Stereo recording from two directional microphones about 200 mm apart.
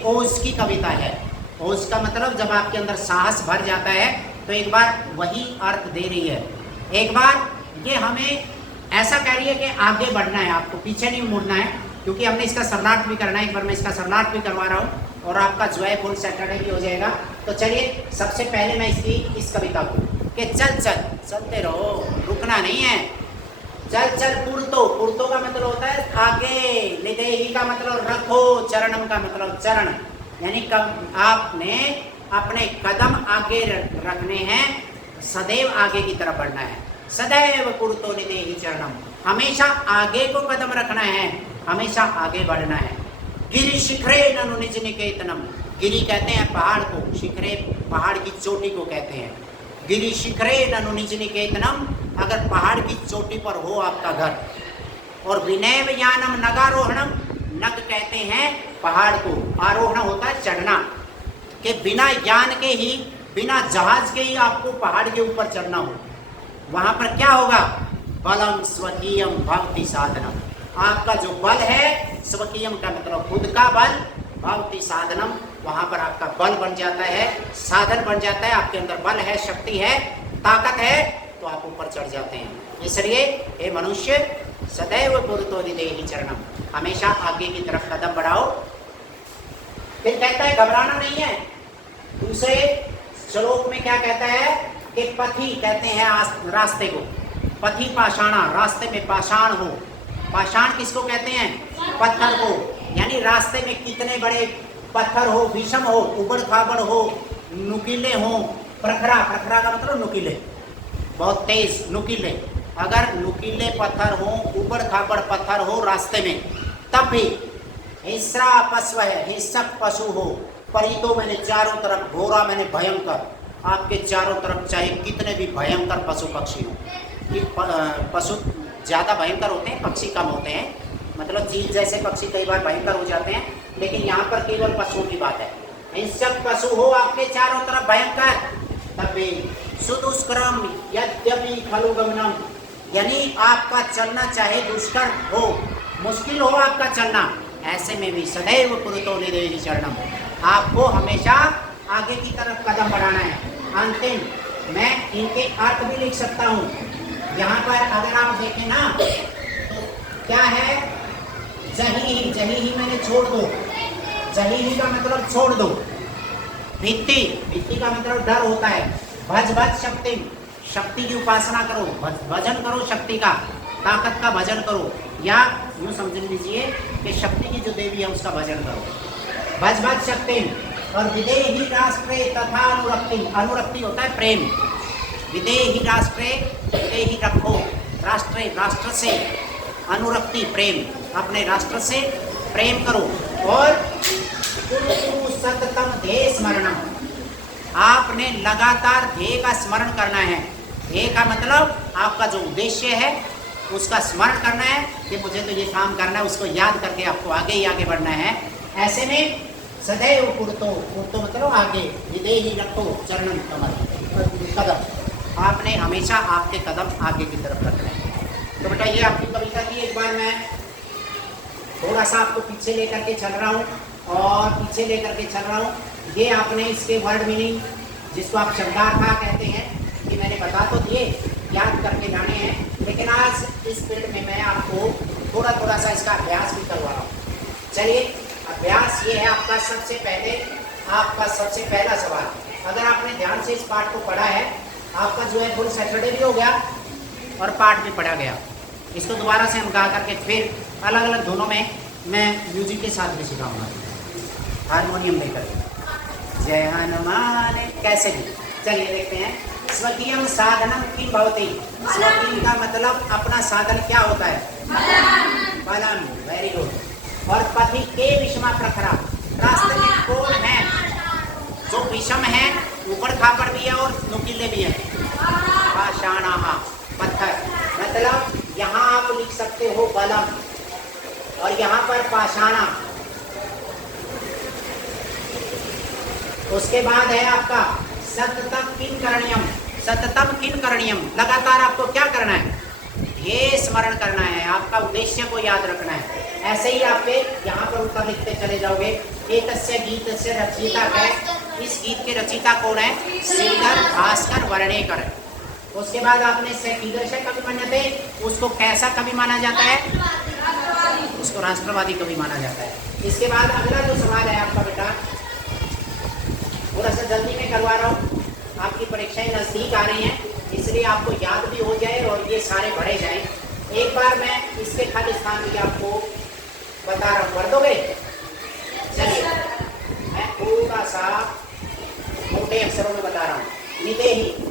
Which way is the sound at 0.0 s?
5° left (ahead or behind).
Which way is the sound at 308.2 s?
10° left (ahead or behind).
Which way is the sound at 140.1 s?
10° left (ahead or behind).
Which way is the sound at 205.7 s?
Centre (ahead or behind).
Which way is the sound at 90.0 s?
5° left (ahead or behind).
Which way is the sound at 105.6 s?
15° left (ahead or behind).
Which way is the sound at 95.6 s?
15° left (ahead or behind).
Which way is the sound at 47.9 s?
Centre (ahead or behind).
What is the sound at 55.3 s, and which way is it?
A woman's voice, centre (ahead or behind).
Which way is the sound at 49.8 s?
Centre (ahead or behind).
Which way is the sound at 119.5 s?
15° left (ahead or behind).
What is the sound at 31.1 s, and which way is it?
A woman's voice, 5° left (ahead or behind).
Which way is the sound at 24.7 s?
10° left (ahead or behind).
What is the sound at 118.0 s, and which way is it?
A woman's voice, 10° left (ahead or behind).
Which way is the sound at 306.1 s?
Centre (ahead or behind).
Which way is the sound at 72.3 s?
10° left (ahead or behind).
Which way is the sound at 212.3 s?
20° right (ahead or behind).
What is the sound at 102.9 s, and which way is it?
A woman's voice, 5° left (ahead or behind).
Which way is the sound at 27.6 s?
5° left (ahead or behind).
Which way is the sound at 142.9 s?
15° left (ahead or behind).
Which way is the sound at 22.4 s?
Centre (ahead or behind).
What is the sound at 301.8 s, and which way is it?
A woman's voice, 5° left (ahead or behind).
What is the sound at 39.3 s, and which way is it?
A woman's voice, 5° left (ahead or behind).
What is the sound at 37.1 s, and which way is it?
A woman's voice, 10° left (ahead or behind).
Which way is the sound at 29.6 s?
15° right (ahead or behind).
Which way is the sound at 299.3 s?
Centre (ahead or behind).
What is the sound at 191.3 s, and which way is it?
A woman's voice, centre (ahead or behind).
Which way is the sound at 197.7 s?
5° right (ahead or behind).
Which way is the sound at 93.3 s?
Centre (ahead or behind).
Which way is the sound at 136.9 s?
10° left (ahead or behind).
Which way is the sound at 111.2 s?
5° left (ahead or behind).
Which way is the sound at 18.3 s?
Centre (ahead or behind).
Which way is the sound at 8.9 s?
Centre (ahead or behind).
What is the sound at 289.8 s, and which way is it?
A woman's voice, centre (ahead or behind).